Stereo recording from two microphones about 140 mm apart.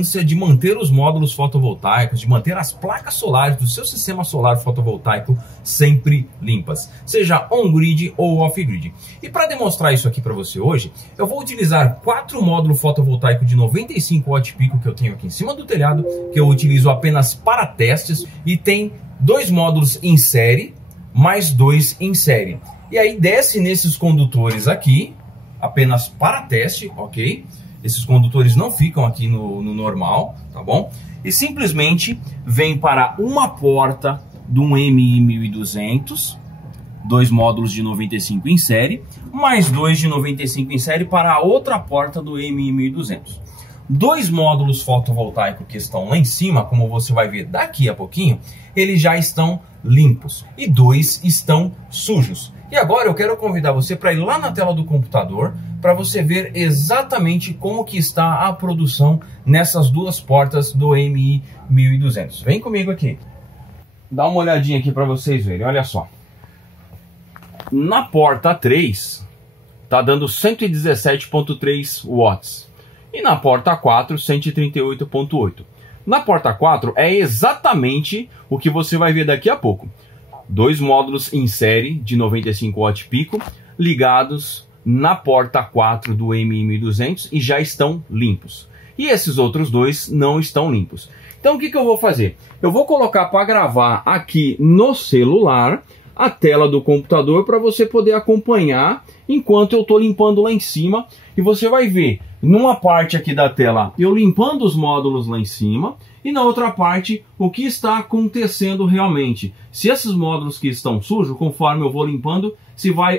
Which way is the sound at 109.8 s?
10° left (ahead or behind).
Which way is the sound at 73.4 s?
55° left (ahead or behind).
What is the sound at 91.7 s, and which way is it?
Speech, 55° left (ahead or behind).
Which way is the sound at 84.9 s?
85° left.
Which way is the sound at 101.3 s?
45° left (ahead or behind).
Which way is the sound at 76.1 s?
45° left (ahead or behind).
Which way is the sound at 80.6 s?
50° left (ahead or behind).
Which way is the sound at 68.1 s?
50° left (ahead or behind).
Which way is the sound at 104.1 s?
5° left (ahead or behind).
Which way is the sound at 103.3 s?
25° left (ahead or behind).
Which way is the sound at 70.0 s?
55° left (ahead or behind).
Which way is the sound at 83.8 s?
75° left (ahead or behind).